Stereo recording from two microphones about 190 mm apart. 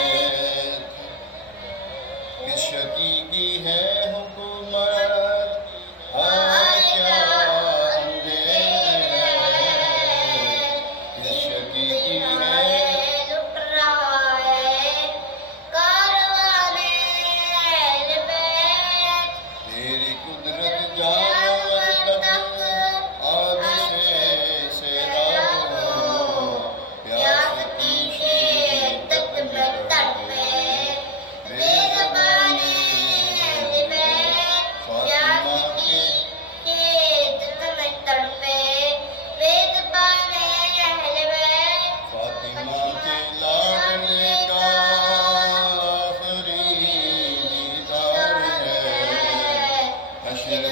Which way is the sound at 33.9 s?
5° right (ahead or behind).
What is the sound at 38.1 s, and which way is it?
Child singing, 5° right (ahead or behind).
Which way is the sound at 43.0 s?
45° left (ahead or behind).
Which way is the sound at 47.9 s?
45° left (ahead or behind).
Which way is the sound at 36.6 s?
5° right (ahead or behind).